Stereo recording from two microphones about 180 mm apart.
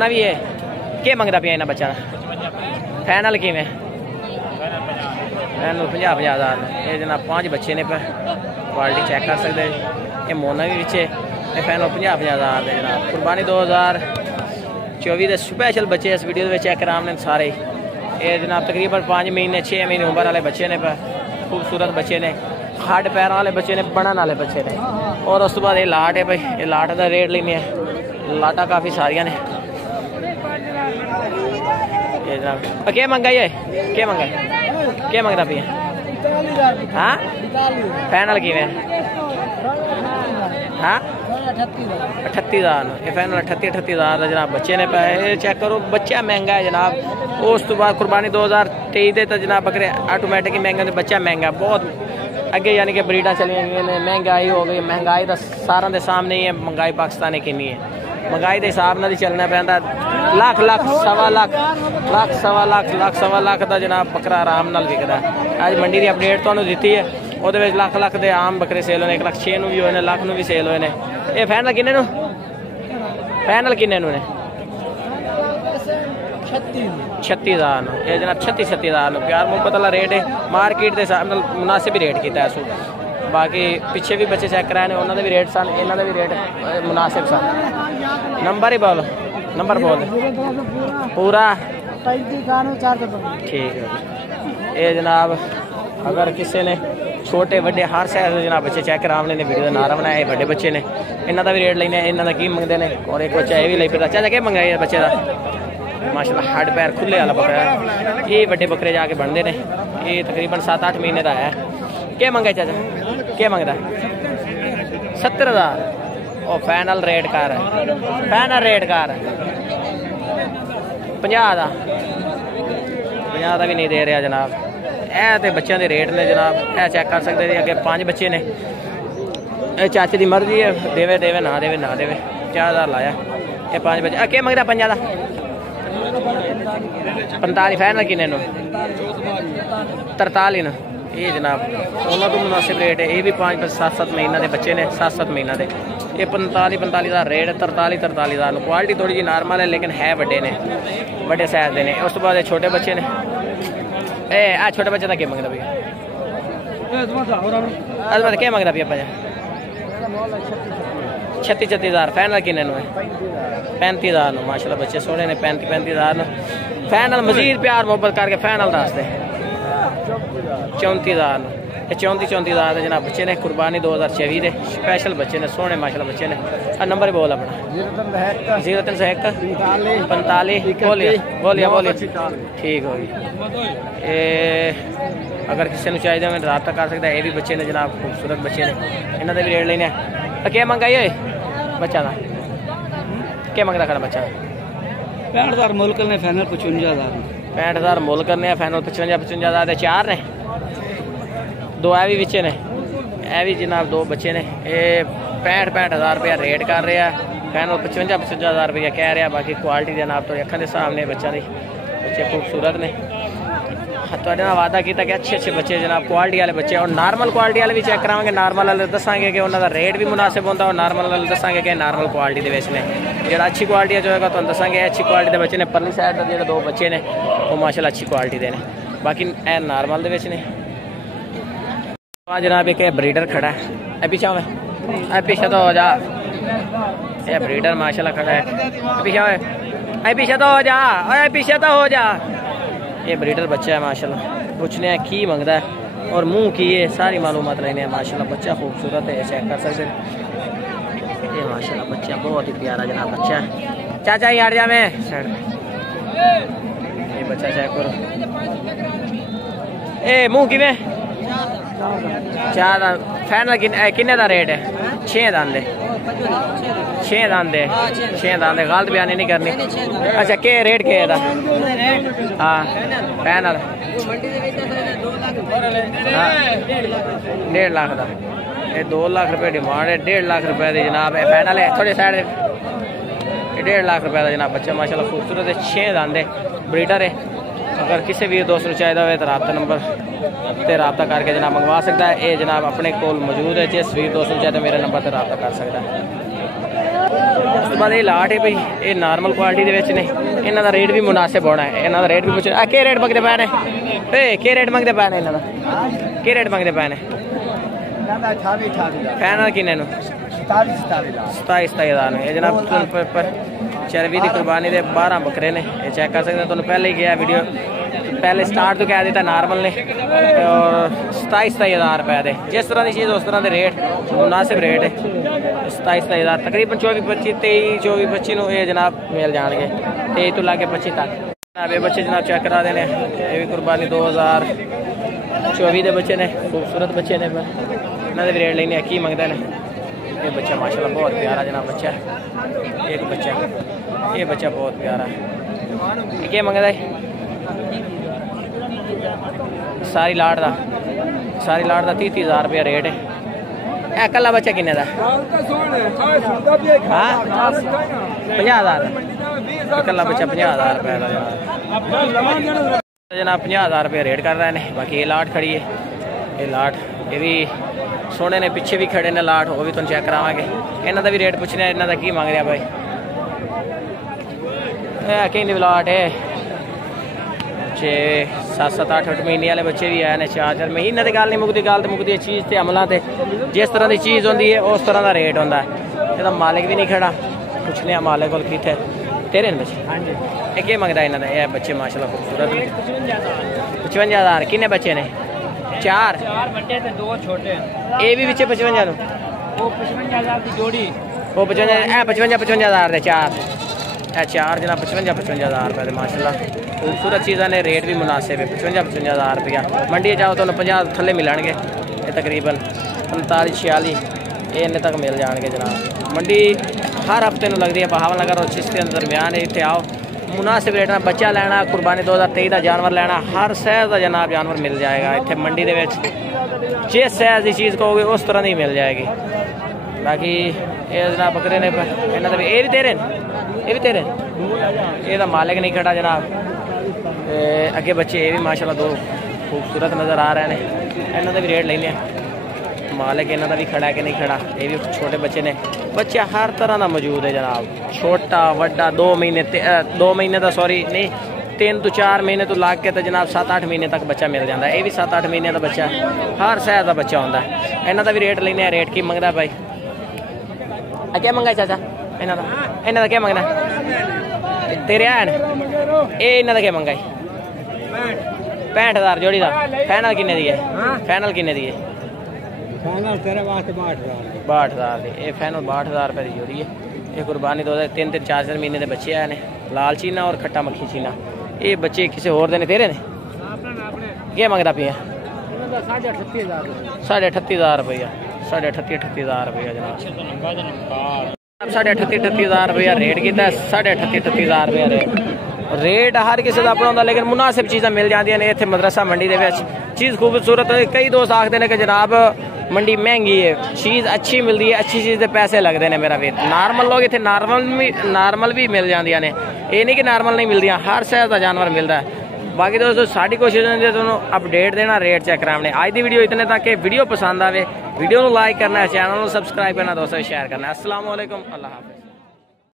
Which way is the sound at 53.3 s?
15° left (ahead or behind).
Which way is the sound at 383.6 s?
5° left (ahead or behind).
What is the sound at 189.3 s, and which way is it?
Speech, 10° left (ahead or behind).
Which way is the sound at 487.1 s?
5° left (ahead or behind).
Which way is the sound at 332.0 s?
5° left (ahead or behind).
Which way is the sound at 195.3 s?
75° left (ahead or behind).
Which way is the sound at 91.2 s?
10° left (ahead or behind).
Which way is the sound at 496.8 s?
10° left (ahead or behind).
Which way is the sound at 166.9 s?
Centre (ahead or behind).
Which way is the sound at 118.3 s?
10° left (ahead or behind).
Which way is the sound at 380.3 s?
5° left (ahead or behind).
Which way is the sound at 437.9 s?
5° left (ahead or behind).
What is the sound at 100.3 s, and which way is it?
A man's voice, centre (ahead or behind).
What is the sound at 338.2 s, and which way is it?
A man's voice, 5° left (ahead or behind).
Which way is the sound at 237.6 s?
5° left (ahead or behind).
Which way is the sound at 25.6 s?
5° left (ahead or behind).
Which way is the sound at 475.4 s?
Centre (ahead or behind).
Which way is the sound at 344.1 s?
Centre (ahead or behind).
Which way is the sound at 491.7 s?
Centre (ahead or behind).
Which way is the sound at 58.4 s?
10° left (ahead or behind).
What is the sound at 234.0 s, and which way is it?
Speech, 30° left (ahead or behind).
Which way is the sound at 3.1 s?
5° left (ahead or behind).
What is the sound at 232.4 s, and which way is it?
Speech, 30° left (ahead or behind).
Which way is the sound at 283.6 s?
Centre (ahead or behind).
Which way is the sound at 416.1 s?
Centre (ahead or behind).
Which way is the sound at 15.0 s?
Centre (ahead or behind).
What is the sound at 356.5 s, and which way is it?
Speech, 40° right (ahead or behind).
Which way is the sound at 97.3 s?
20° left (ahead or behind).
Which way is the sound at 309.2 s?
Centre (ahead or behind).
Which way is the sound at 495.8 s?
15° left (ahead or behind).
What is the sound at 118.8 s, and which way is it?
A man's voice, 5° left (ahead or behind).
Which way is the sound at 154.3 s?
5° left (ahead or behind).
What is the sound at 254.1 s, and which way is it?
A man's voice, 15° left (ahead or behind).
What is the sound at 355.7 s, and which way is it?
Speech, 45° right (ahead or behind).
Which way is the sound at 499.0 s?
15° left (ahead or behind).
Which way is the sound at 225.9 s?
25° left (ahead or behind).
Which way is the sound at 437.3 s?
25° left (ahead or behind).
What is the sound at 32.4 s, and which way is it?
Speech, 5° left (ahead or behind).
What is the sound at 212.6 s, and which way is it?
Speech, centre (ahead or behind).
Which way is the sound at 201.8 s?
5° left (ahead or behind).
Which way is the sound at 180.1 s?
5° left (ahead or behind).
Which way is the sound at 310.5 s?
20° right (ahead or behind).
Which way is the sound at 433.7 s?
10° left (ahead or behind).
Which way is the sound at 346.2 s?
5° left (ahead or behind).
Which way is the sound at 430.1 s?
Centre (ahead or behind).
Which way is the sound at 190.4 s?
5° left (ahead or behind).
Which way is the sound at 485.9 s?
25° right (ahead or behind).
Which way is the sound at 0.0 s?
Centre (ahead or behind).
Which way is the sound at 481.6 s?
5° left (ahead or behind).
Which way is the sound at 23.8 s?
15° left (ahead or behind).